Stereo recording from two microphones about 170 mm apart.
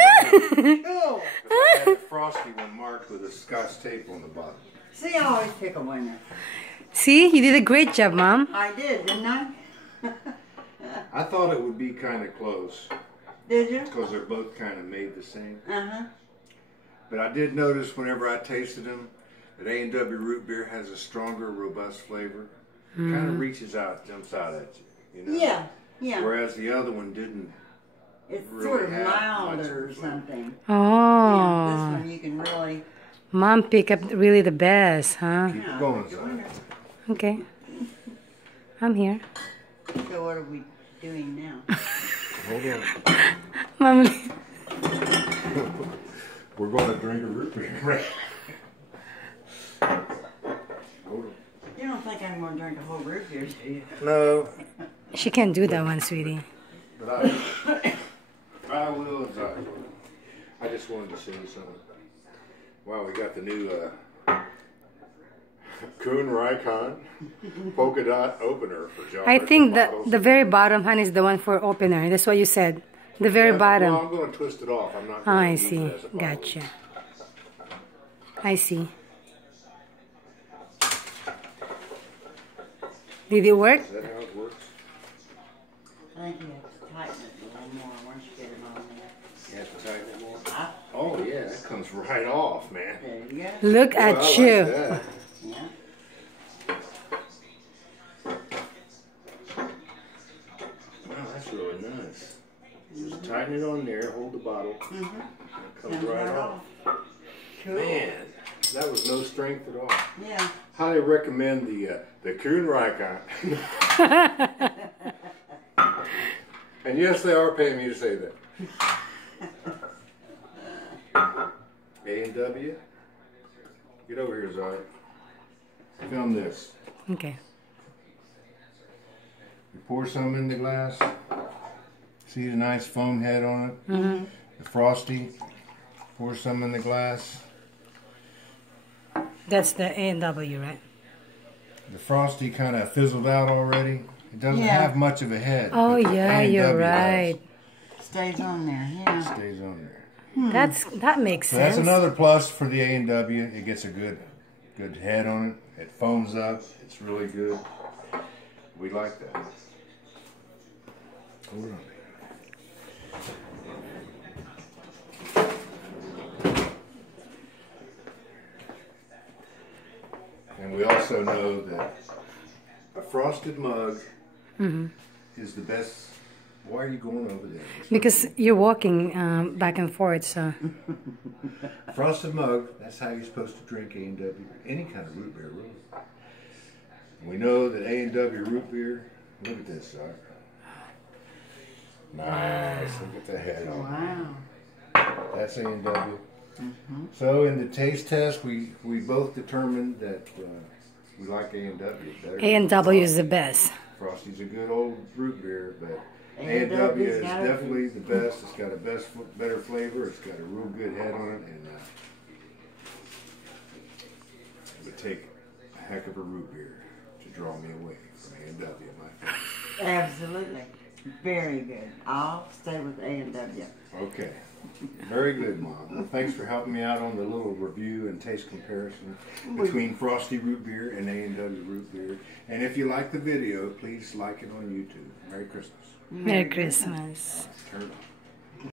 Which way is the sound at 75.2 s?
10° right (ahead or behind).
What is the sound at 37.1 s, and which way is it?
Speech, 5° right (ahead or behind).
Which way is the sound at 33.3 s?
Centre (ahead or behind).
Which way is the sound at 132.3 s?
55° left (ahead or behind).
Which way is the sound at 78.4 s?
10° right (ahead or behind).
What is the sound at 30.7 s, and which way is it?
Speech, 5° right (ahead or behind).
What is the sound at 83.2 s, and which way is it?
A woman's voice, 15° right (ahead or behind).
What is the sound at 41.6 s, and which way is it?
Speech, centre (ahead or behind).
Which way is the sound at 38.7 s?
5° right (ahead or behind).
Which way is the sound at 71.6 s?
15° right (ahead or behind).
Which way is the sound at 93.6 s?
15° right (ahead or behind).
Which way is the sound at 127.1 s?
5° right (ahead or behind).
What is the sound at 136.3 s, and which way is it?
Speech, 50° left (ahead or behind).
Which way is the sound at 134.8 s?
55° left (ahead or behind).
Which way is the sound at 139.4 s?
Centre (ahead or behind).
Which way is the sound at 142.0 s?
45° left (ahead or behind).